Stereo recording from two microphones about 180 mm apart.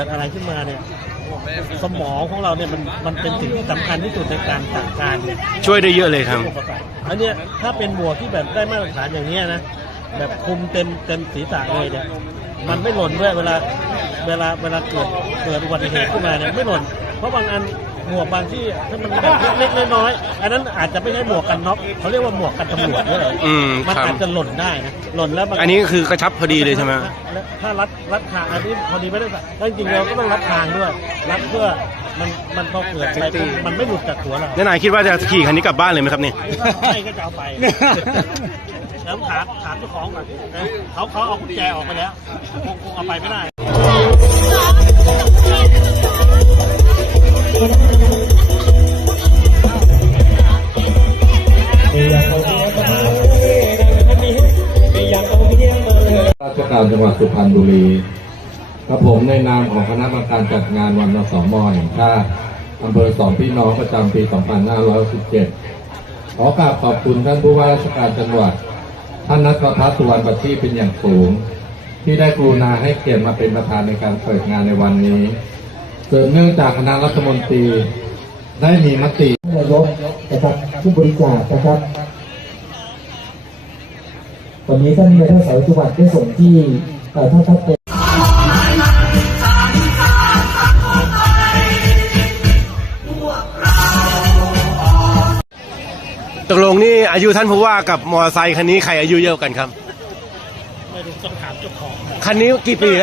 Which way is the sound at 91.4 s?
10° left (ahead or behind).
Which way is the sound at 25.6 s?
Centre (ahead or behind).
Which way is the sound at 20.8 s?
30° right (ahead or behind).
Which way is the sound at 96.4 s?
10° right (ahead or behind).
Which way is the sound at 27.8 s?
30° right (ahead or behind).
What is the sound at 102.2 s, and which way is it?
Speech, 10° left (ahead or behind).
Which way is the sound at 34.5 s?
Centre (ahead or behind).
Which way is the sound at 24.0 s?
30° right (ahead or behind).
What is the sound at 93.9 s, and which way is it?
Music, 10° left (ahead or behind).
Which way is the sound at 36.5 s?
45° right (ahead or behind).